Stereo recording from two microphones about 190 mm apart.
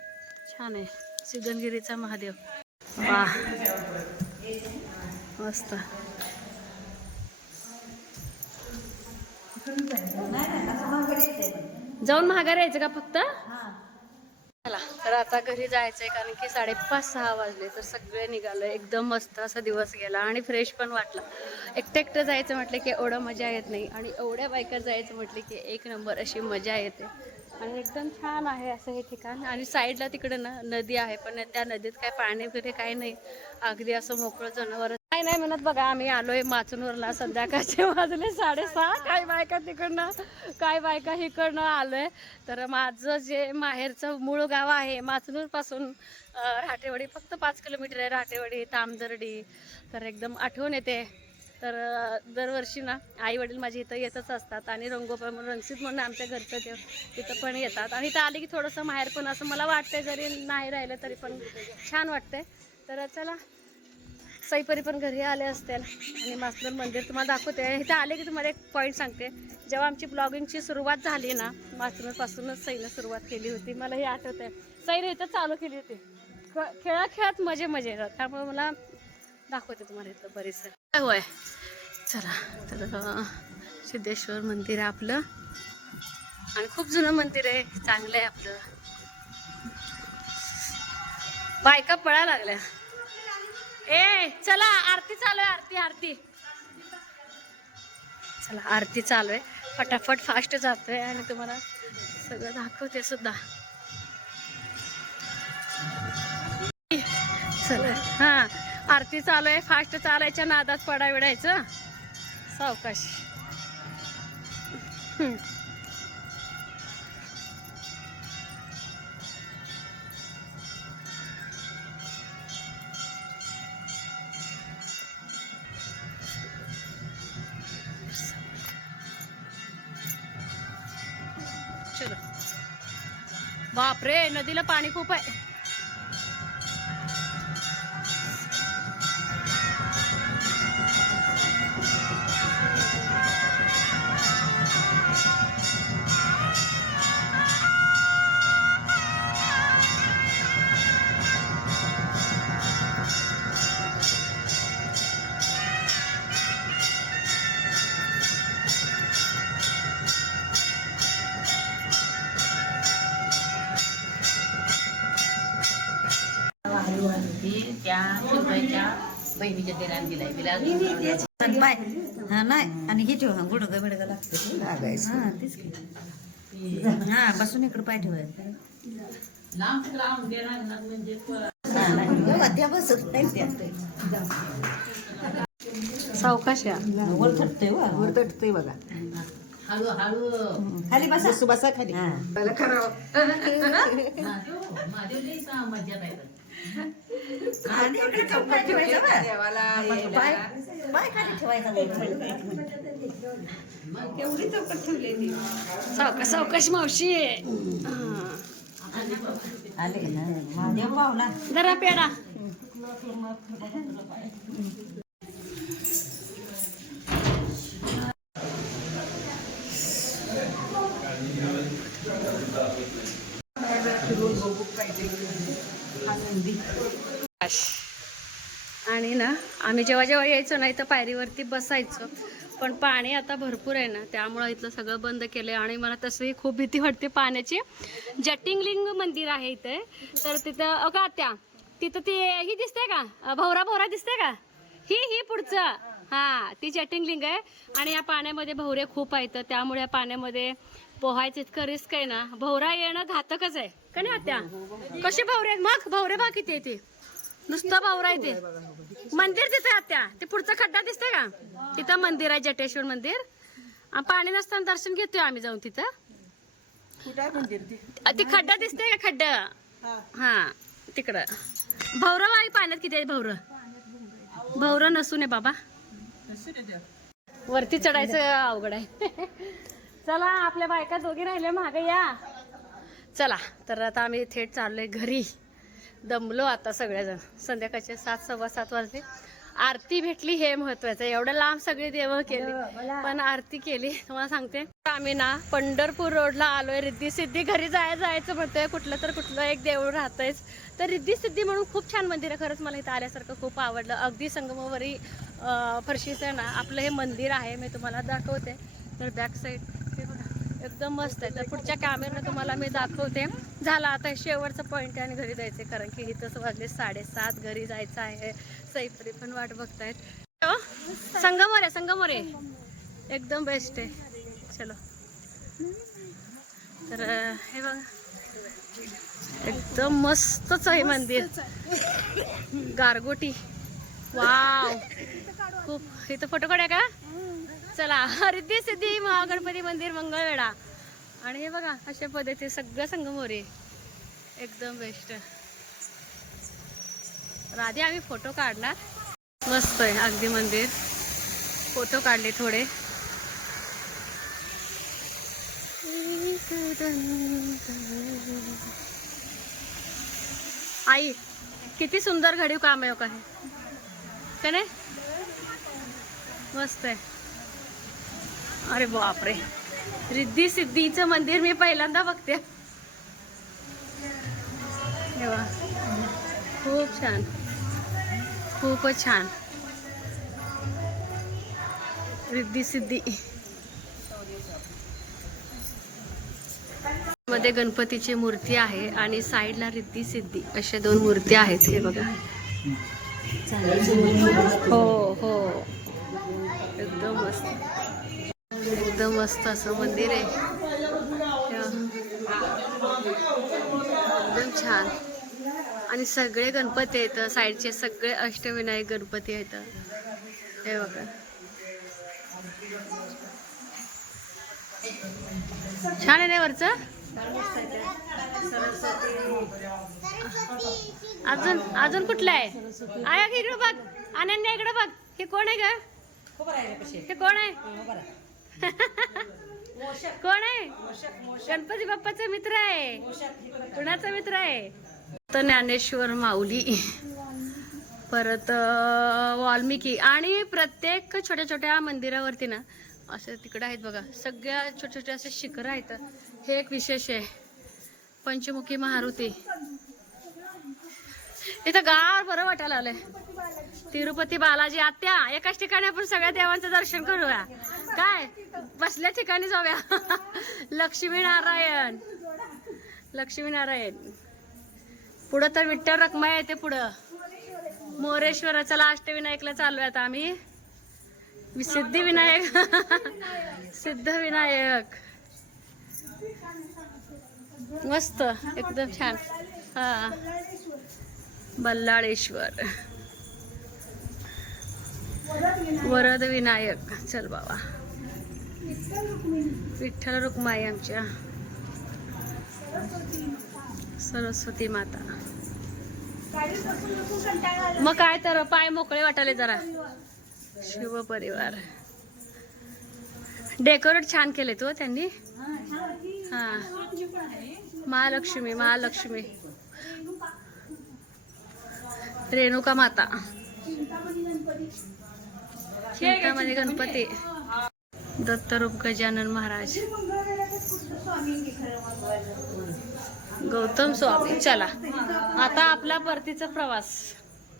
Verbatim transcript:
छान आहे सिद्धनगिरीचा महादेव. वा मस्त. जाऊन महागारी यायचं का फक्त? चला तर आता घरी जायचंय कारण की साडेपाच सहा वाजले. तर सगळे निघालो. एकदम मस्त असा दिवस गेला आणि फ्रेश पण वाटला. एकटं एकटं जायचं म्हटलं की एवढं मजा येत नाही आणि एवढ्या बायका जायचं म्हटलं की एक नंबर अशी मजा येते. आणि एकदम छान आहे असं हे ठिकाण. आणि साईडला तिकडे ना नदी आहे पण त्या नदीत काय पाणी वगैरे काही नाही. अगदी असं मोकळं जनावर काय नाही म्हणत. बघा आम्ही आलोय माचूनवरला. संध्याकाळचे वाजले साडेसहा. काय बायका तिकडनं काय बायका इकडनं आलोय. तर माझं जे माहेरचं मूळ गाव आहे माचनूर पासून राटेवाडी फक्त पाच किलोमीटर आहे. राटेवाडी तामदर्डी. तर एकदम आठवण येते. तर दरवर्षी ना आई वडील माझे इथं येतच असतात आणि रंगोपा म्हणून रंगसीत म्हणून आमच्या घरचं देव तिथं पण येतात. आणि इथं आले की थोडंसं माहेर पण असं मला वाटतंय. जरी नाही राहिलं तरी पण छान वाटतंय. तर चला सईपरी पण घरी आले असतील आणि मासनूर मंदिर तुम्हाला दाखवते. इथं आले की तुम्हाला एक पॉईंट सांगते. जेव्हा आमची ब्लॉगिंगची सुरुवात झाली ना मासनूरपासूनच सईनं सुरुवात केली होती. मला हे आठवतं आहे. सईने इथं चालू केली होती. ख खेळा खेळात मजे मजे. त्यामुळे मला दाखवते तुम्हाला इथं बरीच काय होय. चला तर सिद्धेश्वर मंदिर आहे आपलं आणि खूप जुनं मंदिर आहे. चांगलं आहे आपलं. बायका पळायला लागल्या. ए चला आरती चालू आहे. आरती आरती चला आरती चालू आहे. फटाफट फास्ट जातोय आणि तुम्हाला सगळं दाखवते सुद्धा. चला हां आरती चालू आहे. फास्ट चालायच्या नादात पडा विडायचं सावकाश. चलो बापरे नदीला पाणी खूप आहे. त्या शिवबाईच्या बहिणीच्या देण्यात दिलाय तिला हा नाही. आणि हे ठेव गुडगं बिडगं लागते लागायचं. हा तेच की हा बसून इकडं पाय ठेवायचं. त्या बसत नाही सावकाश वर तटतंय वर तटतंय बघा. हळू हळू खाली बसा बसा खाली. मजा सावकाश मावशी. जरा पेडा आणि ना आम्ही जेव्हा जेव्हा यायचो ना इथं पायरीवरती बसायचो. पण पाणी आता भरपूर आहे ना त्यामुळं इथलं सगळं बंद केलं आहे. आणि मला तसंही खूप भीती वाटते पाण्याची. जटिंगलिंग मंदिर आहे इथे. तर तिथं का त्या तिथं ती ही दिसते का भवरा भवरा दिसते का ही ही पुढचं हां ती जटिंगलिंग आहे. आणि या पाण्यामध्ये भवरे खूप आहेत त्यामुळे या पाण्यामध्ये पोहायचं इतकं रिस्क आहे ना. भवरा येणं घातकच आहे का नाही आत्या. कसे भवरे आहेत मग भवरे बा किती येते नुसतं भवरा येते. मंदिर तिथे आत्या ते पुढचा खड्डा दिसते का तिथं मंदिर आहे जटेश्वर मंदिर. पाणी नसताना दर्शन घेतोय आम्ही जाऊन तिथं. ते खड्डा दिसतंय का खड्डा? हा तिकडं भवरं आई पाण्यात किती आहे? भवरं भवरं नसून आहे बाबा, वरती चढायचं अवघड आहे. चला आपल्या बायका दोघी राहिल्या मागे या. चला तर आता आम्ही थेट चाललोय घरी. दमलो आता सगळेजण. संध्याकाळचे सात सव्वा सात वाजले. आरती भेटली हे महत्वाचं. एवढं लांब सगळी देवं केली पण आरती केली. तुम्हाला सांगते आम्ही ना पंढरपूर रोडला आलोय. रिद्धी सिद्धी घरी जाय जायचं म्हणतोय. कुठलं तर कुठलं एक देऊळ राहतंयच. तर रिद्धी सिद्धी म्हणून खूप छान मंदिर आहे. खरंच मला इथं आल्यासारखं खूप आवडलं. अगदी संगमवरी फरशीचं ना आपलं हे मंदिर आहे. मी तुम्हाला दाखवते. तर बॅक साईड हे बघा एकदम मस्त आहे. तर पुढच्या कॅमेऱ्यानं तुम्हाला मी दाखवते. झाला आता शेवटचा पॉईंट आहे आणि घरी जायचं आहे. कारण की इथंच वाजले साडेसात. घरी जायचं आहे. सैफरी पण वाट बघतायत. संगमवर आहे संगमवर आहे एकदम बेस्ट आहे. चलो तर हे बघा एकदम मस्तच आहे मंदिर. गारगोटी वाव खूप. इथं फोटो काढा का? चला रिद्धी सिद्धी महागणपती मंदिर मंगळवेढा. आणि हे बघा अशा पद्धतीने सगळं संगमोरी एकदम बेस्ट. आधी आम्ही फोटो काढणार. मस्त आहे अगदी मंदिर. फोटो काढले थोडे. आई किती सुंदर घडीव काम आहे का हे का नाही? मस्त आहे. अरे बापरे रिद्धी सिद्धीचं मंदिर मी पहिल्यांदा बघते. खूप छान खूपच छान. रिद्धी सिद्धी मध्ये गणपतीची मूर्ती आहे आणि साईडला रिद्धी सिद्धी अशा दोन मूर्त्या आहेत. हे बघा हो हो एकदम मस्त एकदम मस्त असं मंदिर आहे. एकदम छान. आणि सगळे गणपती आहेत. साईडचे सगळे अष्टविनायक गणपती आहेत. हे बघा छान आहे ना वरचं. अजून अजून कुठलं आहे? आया इकडे बघ. अनन्या इकडे बघ. हे कोण आहे का? हे कोण आहे? कोण आहे? गणपती बाप्पाचा मित्र आहे. कुणाचा मित्र आहे? तर ज्ञानेश्वर माऊली परत वाल्मिकी. आणि प्रत्येक छोट्या छोट्या मंदिरावरती ना असे तिकडे आहेत बघा सगळ्या छोट्या छोट्या असे शिखर आहेत. हे एक विशेष आहे. पंचमुखी मारुती इथं गाव बरं वाटायला आलंय. तिरुपती बालाजी आत्या एकाच ठिकाणी आपण सगळ्या देवांचं दर्शन करूया. काय बसल्या ठिकाणी जाऊया. लक्ष्मीनारायण लक्ष्मीनारायण पुढं तर विठ्ठल रखमाई येते. पुढं मोरेश्वराचा अष्टविनायकला चाललोय आता आम्ही. सिद्धिविनायक सिद्धविनायक मस्त एकदम छान. हा बल्लाळेश्वर वरद विनायक. चल बाबा विठ्ठल रुक्माई आमच्या सरस्वती माता. मग काय तर पाय मोकळे वाटाले जरा. शिव परिवार डेकोरेट छान केले तो त्यांनी. हा महालक्ष्मी महालक्ष्मी रेणुका माता चिंतामणी गणपती दत्तरूप गजानन महाराज गौतम स्वामी. चला आता आपला परतीचा प्रवास.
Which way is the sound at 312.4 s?
10° left (ahead or behind).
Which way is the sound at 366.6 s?
10° left (ahead or behind).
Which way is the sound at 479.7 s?
5° right (ahead or behind).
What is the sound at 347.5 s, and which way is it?
Speech, 5° left (ahead or behind).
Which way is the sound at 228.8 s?
15° left (ahead or behind).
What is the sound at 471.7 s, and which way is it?
A woman's voice, 10° left (ahead or behind).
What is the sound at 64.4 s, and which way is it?
Speech, 10° left (ahead or behind).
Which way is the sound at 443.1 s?
5° left (ahead or behind).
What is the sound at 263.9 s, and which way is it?
A woman's voice, 20° left (ahead or behind).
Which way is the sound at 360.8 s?
10° left (ahead or behind).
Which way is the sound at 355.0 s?
50° left (ahead or behind).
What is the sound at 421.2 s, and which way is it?
A woman's voice, 10° left (ahead or behind).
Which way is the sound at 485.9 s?
10° left (ahead or behind).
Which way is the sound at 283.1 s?
5° left (ahead or behind).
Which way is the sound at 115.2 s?
10° left (ahead or behind).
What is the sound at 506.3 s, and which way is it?
A woman's voice, 20° left (ahead or behind).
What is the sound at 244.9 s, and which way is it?
A woman's voice, centre (ahead or behind).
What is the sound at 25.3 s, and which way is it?
A woman's voice, 10° right (ahead or behind).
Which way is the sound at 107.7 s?
10° left (ahead or behind).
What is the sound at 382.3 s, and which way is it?
A woman's voice, 10° left (ahead or behind).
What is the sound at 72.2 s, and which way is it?
A woman's voice, centre (ahead or behind).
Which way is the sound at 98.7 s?
15° left (ahead or behind).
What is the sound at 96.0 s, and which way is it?
Speech, 25° left (ahead or behind).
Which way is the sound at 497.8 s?
10° left (ahead or behind).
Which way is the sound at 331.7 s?
40° left (ahead or behind).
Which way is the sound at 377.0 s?
20° left (ahead or behind).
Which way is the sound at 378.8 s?
15° left (ahead or behind).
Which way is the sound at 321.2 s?
10° left (ahead or behind).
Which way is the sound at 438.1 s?
15° left (ahead or behind).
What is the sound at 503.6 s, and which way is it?
A woman's voice, 10° left (ahead or behind).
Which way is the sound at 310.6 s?
5° right (ahead or behind).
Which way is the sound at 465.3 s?
15° left (ahead or behind).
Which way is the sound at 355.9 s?
70° left (ahead or behind).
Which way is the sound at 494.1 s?
10° left (ahead or behind).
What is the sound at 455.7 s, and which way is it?
A woman's voice, 10° left (ahead or behind).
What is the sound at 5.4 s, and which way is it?
Speech, 10° left (ahead or behind).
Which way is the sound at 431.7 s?
10° left (ahead or behind).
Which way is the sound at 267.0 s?
25° left (ahead or behind).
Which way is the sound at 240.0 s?
5° right (ahead or behind).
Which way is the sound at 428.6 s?
5° left (ahead or behind).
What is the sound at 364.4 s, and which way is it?
Speech, 5° left (ahead or behind).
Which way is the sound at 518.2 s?
10° left (ahead or behind).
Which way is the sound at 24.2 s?
30° right (ahead or behind).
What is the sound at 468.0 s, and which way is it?
A woman's voice, 10° left (ahead or behind).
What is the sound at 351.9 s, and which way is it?
Speech, 10° left (ahead or behind).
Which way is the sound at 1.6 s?
10° left (ahead or behind).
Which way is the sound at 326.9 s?
10° left (ahead or behind).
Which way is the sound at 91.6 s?
10° left (ahead or behind).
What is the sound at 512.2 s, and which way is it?
A woman's voice, 20° left (ahead or behind).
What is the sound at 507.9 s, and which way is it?
A woman's voice, 15° left (ahead or behind).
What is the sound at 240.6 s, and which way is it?
A woman's voice, 15° left (ahead or behind).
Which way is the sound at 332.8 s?
10° left (ahead or behind).